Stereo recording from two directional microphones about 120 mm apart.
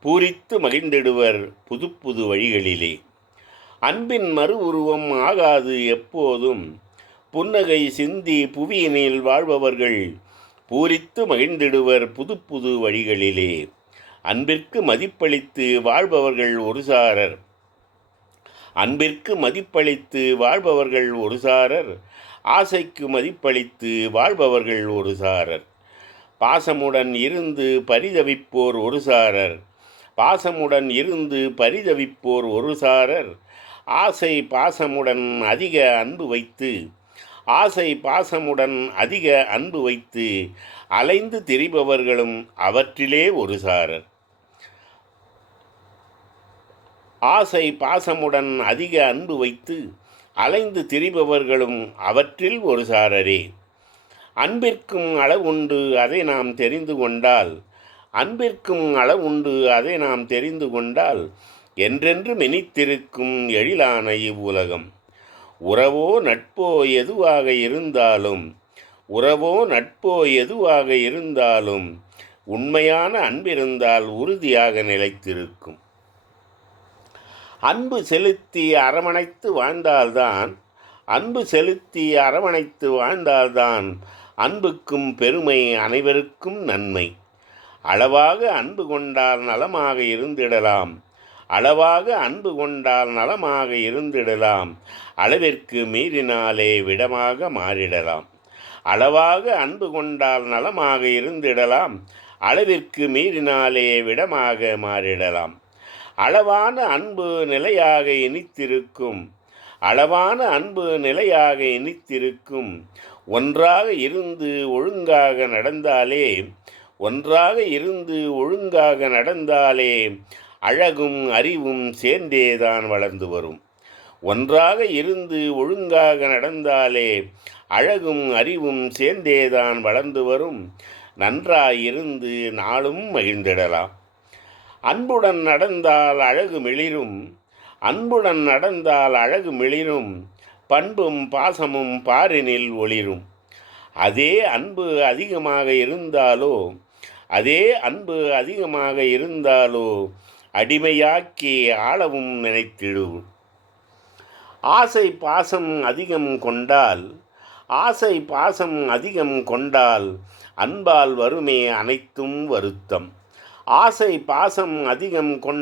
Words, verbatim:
பூரித்து மகிழ்ந்திடுவர் புது புது வழிகளிலே. அன்பின் மறு உருவம் ஆகாது எப்போதும் புன்னகை சிந்தி புவியினில் வாழ்பவர்கள் பூரித்து மகிழ்ந்திடுவர் புது புது வழிகளிலே. அன்பிற்கு மதிப்பளித்து வாழ்பவர்கள் ஒரு சாரர் அன்பிற்கு மதிப்பளித்து வாழ்பவர்கள் ஒரு சாரர் ஆசைக்கு மதிப்பளித்து வாழ்பவர்கள் ஒரு சாரர். பாசமுடன் இருந்து பரிதவிப்போர் ஒரு சாரர் பாசமுடன் இருந்து பரிதவிப்போர் ஒரு சாரர். ஆசை பாசமுடன் அதிக அன்பு வைத்து ஆசை பாசமுடன் அதிக அன்பு வைத்து அலைந்து திரிபவர்களும் அவற்றிலே ஒரு சாரர். ஆசை பாசமுடன் அதிக அன்பு வைத்து அலைந்து திரிபவர்களும் அவற்றில் ஒரு சாரரே. அன்பிற்கும் அளவுண்டு அதை நாம் தெரிந்து கொண்டால் அன்பிற்கும் அளவுண்டு அதை நாம் தெரிந்து கொண்டால் என்றென்று மெனித்திருக்கும் எழிலான இவ்வுலகம். உறவோ நட்போ எதுவாக இருந்தாலும் உறவோ நட்போ எதுவாக இருந்தாலும் உண்மையான அன்பிருந்தால் உறுதியாக நிலைத்திருக்கும். அன்பு செலுத்தி அரவணைத்து வாழ்ந்தால்தான் அன்பு செலுத்தி அரவணைத்து வாழ்ந்தால்தான் அன்புக்கும் பெருமை அனைவருக்கும் நன்மை. அளவாக அன்பு கொண்டால் நலமாக இருந்திடலாம் அளவாக அன்பு கொண்டால் நலமாக இருந்திடலாம் அளவிற்கு மீறினாலே விடமாக மாறிடலாம். அளவாக அன்பு கொண்டால் நலமாக இருந்திடலாம் அளவிற்கு மீறினாலே விடமாக மாறிடலாம். அளவான அன்பு நிலையாக இனித்திருக்கும் அளவான அன்பு நிலையாக இனித்திருக்கும். ஒன்றாக இருந்து ஒழுங்காக நடந்தாலே ஒன்றாக இருந்து ஒழுங்காக நடந்தாலே அழகும் அறிவும் சேர்ந்தேதான் வளர்ந்து வரும். ஒன்றாக இருந்து ஒழுங்காக நடந்தாலே அழகும் அறிவும் சேர்ந்தேதான் வளர்ந்து வரும். நன்றாயிருந்து நாளும் மகிழ்ந்திடலாம். அன்புடன் நடந்தால் அழகு மிளிரும் அன்புடன் நடந்தால் அழகு மிளிரும். பண்பும் பாசமும் பாரினில் ஒளிரும். அதே அன்பு அதிகமாக இருந்தாலோ அதே அன்பு அதிகமாக இருந்தாலோ அடிமையாக்கி ஆளவும் நினைத்திடு. ஆசை பாசம் அதிகம் கொண்டால் ஆசை பாசம் அதிகம் கொண்டால் அன்பால் வருமே அனைத்தும் வருத்தம். ஆசை பாசம் அதிகம் கொண்ட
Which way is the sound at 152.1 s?
35° right (ahead or behind).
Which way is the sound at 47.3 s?
50° right (ahead or behind).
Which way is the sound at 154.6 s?
35° right (ahead or behind).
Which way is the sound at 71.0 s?
55° right (ahead or behind).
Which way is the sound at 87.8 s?
45° right (ahead or behind).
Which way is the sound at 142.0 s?
50° right (ahead or behind).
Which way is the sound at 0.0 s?
50° right (ahead or behind).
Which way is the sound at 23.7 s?
50° right (ahead or behind).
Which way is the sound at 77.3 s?
40° right (ahead or behind).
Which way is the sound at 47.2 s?
55° right (ahead or behind).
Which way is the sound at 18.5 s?
50° right (ahead or behind).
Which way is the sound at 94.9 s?
45° right (ahead or behind).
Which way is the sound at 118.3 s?
45° right (ahead or behind).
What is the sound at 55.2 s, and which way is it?
Speech, 50° right (ahead or behind).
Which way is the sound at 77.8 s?
40° right (ahead or behind).